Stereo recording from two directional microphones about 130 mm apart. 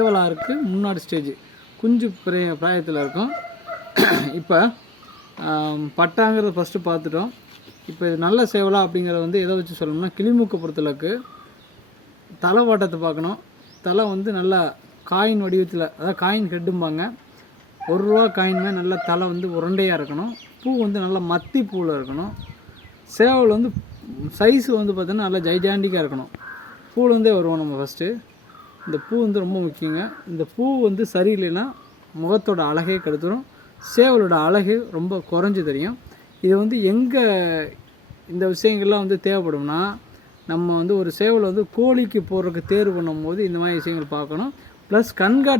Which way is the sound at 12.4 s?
25° right (ahead or behind).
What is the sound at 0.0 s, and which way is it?
Speech, 30° right (ahead or behind).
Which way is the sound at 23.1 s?
20° right (ahead or behind).